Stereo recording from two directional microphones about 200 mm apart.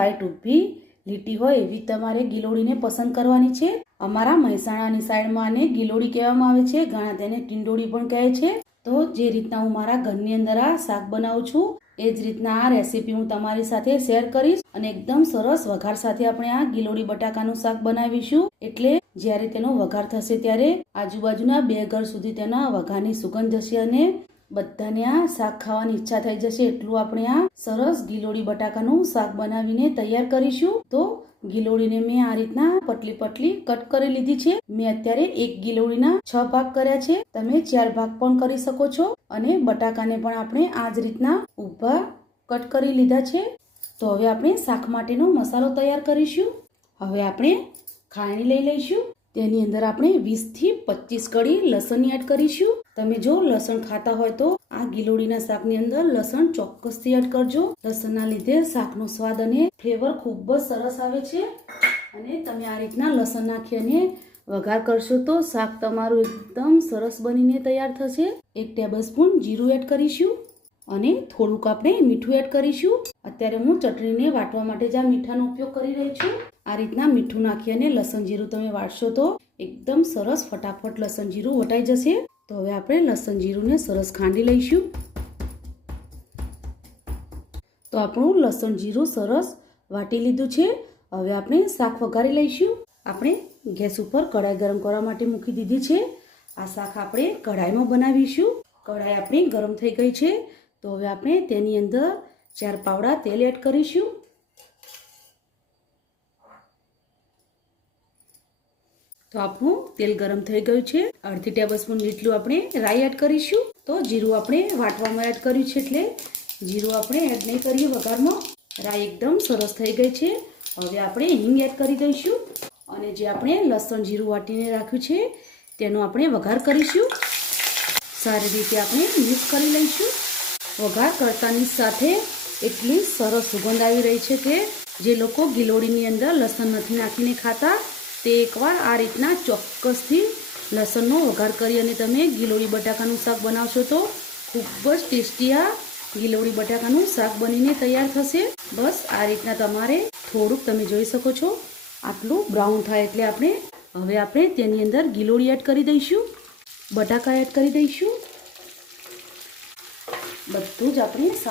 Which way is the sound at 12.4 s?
35° left (ahead or behind).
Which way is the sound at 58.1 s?
45° left (ahead or behind).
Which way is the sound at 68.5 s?
30° left (ahead or behind).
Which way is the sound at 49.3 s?
20° left (ahead or behind).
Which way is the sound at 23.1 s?
25° left (ahead or behind).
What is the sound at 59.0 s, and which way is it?
A woman's voice, 25° left (ahead or behind).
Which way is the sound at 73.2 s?
30° left (ahead or behind).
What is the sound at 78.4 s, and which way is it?
A woman's voice, 25° left (ahead or behind).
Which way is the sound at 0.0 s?
10° left (ahead or behind).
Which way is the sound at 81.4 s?
55° left (ahead or behind).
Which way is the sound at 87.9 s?
25° left (ahead or behind).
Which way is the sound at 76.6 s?
40° left (ahead or behind).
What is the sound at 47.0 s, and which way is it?
A woman's voice, 25° left (ahead or behind).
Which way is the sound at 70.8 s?
30° left (ahead or behind).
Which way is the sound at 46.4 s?
40° left (ahead or behind).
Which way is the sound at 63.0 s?
30° left (ahead or behind).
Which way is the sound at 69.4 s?
45° left (ahead or behind).